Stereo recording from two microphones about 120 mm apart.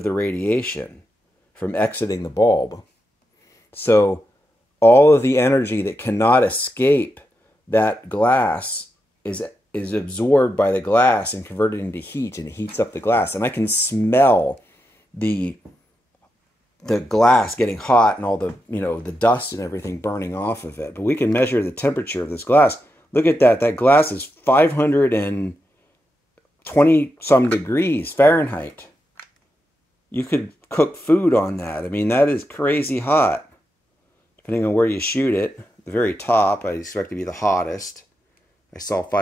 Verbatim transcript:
the radiation from exiting the bulb. So all of the energy that cannot escape that glass is is absorbed by the glass and converted into heat, and it heats up the glass. And I can smell the the glass getting hot and all the, you know, the dust and everything burning off of it. But we can measure the temperature of this glass. Look at that. That glass is five hundred twenty some degrees Fahrenheit. You could cook food on that. I mean, that is crazy hot. Depending on where you shoot it. The very top, I expect to be the hottest. I saw five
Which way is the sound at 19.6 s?
25° left (ahead or behind).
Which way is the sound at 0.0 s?
20° left (ahead or behind).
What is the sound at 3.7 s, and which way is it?
Speech, 20° left (ahead or behind).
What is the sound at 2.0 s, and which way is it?
Speech, 30° left (ahead or behind).